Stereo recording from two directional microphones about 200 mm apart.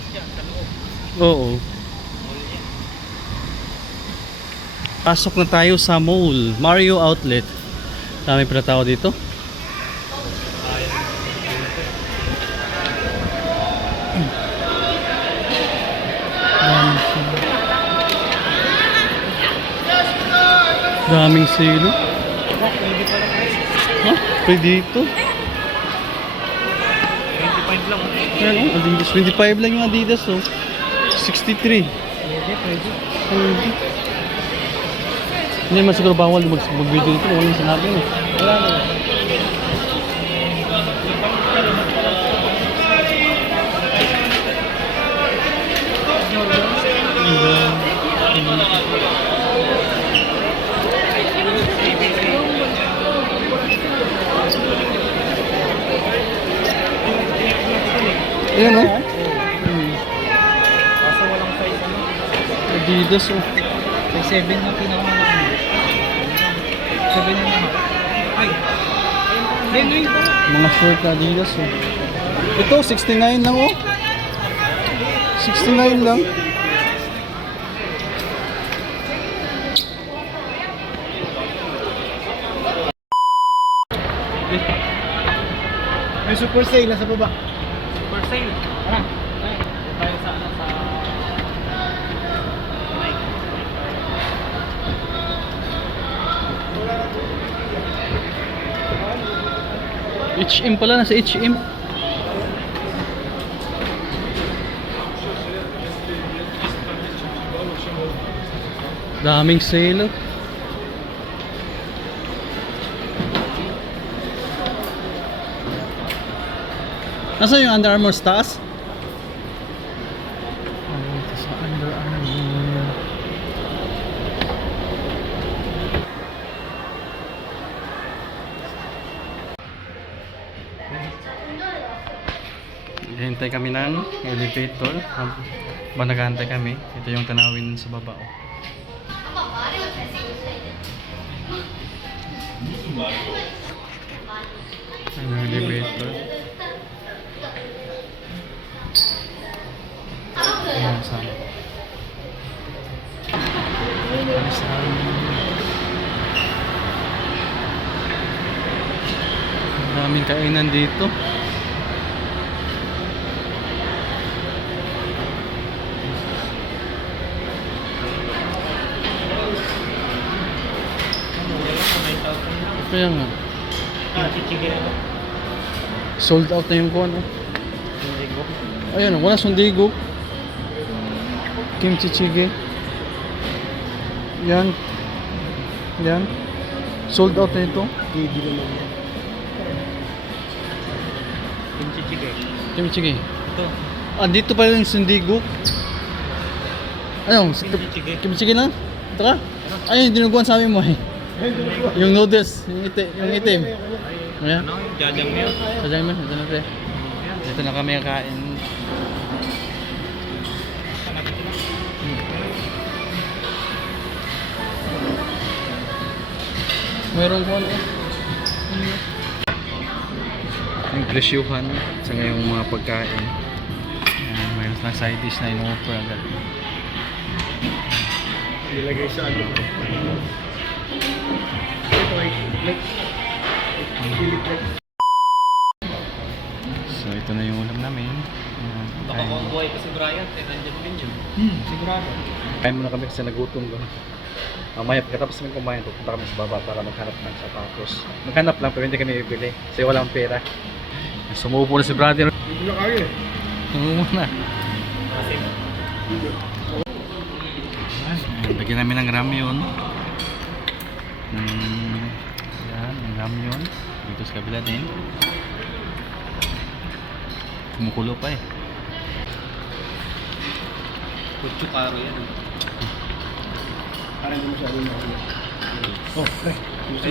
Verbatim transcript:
Yan, sa loob. Oo. Pasok na tayo sa mall. Mario Outlet. Dami pala tao dito. Daming silo. Ha? Pwede dito. twenty-five lang. Ayan o, Adidas. twenty-five lang yung Adidas o. sixty-three. Pwede, pwede. Pwede. Hindi naman siguro bawal mag-video dito. Walang sinabi mo. Wala na. Ayan o. Kaso walang size ano. Adidas o. May seven na pinakamalaki. seven na naman. Ay. Genuine po. Mga short na Adidas o. Ito sixty-nine lang o. sixty-nine lang. May super sale nasa baba. Super sale. Tara. Tayo sa ano sa H and M pala, nasa H and M. Daming sale. Nasaan yung Under Armour sa taas? Oh, ito sa Under Armour. Hintay kami ng elevator. Ba nag-aantay kami. Ito yung tanawin sa baba. Oh. Ano elevator? Ayan, sana. Alis na. Ang daming kainan dito. Kaya nga. Sold out na yung kuwan. Ayan, wala sundigo. Kimchi jjigae. Yan. Yan. Sold out na ito. Kimchi jjigae. Kimchi jjigae. Ito. Ah, dito pa yung sundigo. Ano? Kimchi jjigae lang? Ito ka? Ayun, dinuguan sa amin mo eh. Yung noodles, yung itim. Yung itim. Ayan. Jajangmyeon. Jajangmyeon. Ito na pre. Ito na kami kakain. Mayroon po ano yung presyuhan sa ngayong mga pagkain. Ayan, mayroon na side dish na in-offer agad. Ilagay sa ano so ito na yung ulam namin. Baka kung buhay pa si Brian eh nandiyan din yun. Hmm, sigurado. Kain muna kami kasi nagutom ko. Mamaya pagkatapos namin kumain, pupunta kami sa baba para maghanap ng sapatos. Maghanap lang pero hindi kami bibili kasi walang pera. Sumubo na si brother. Hindi na kaya eh. Sumubo na. Lagyan namin ng ramyun. Hmm, yan, ng ramyun. Dito sa kabila din. Kumukulo pa eh. Kutsu karo yan. Parang hindi mo siya rin ako. Oh, pre.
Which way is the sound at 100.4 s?
5° left (ahead or behind).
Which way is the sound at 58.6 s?
10° left (ahead or behind).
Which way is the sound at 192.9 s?
5° left (ahead or behind).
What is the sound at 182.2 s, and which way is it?
Speech, 15° left (ahead or behind).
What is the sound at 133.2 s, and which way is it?
Speech, 10° left (ahead or behind).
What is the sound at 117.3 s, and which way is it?
Speech, 35° left (ahead or behind).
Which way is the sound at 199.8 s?
30° left (ahead or behind).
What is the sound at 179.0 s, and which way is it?
Speech, 25° left (ahead or behind).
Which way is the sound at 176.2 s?
15° left (ahead or behind).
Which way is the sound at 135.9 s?
Centre (ahead or behind).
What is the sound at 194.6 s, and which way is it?
Speech, 15° left (ahead or behind).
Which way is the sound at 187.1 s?
10° left (ahead or behind).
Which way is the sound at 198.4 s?
30° left (ahead or behind).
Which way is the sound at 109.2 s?
20° left (ahead or behind).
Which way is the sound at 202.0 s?
35° left (ahead or behind).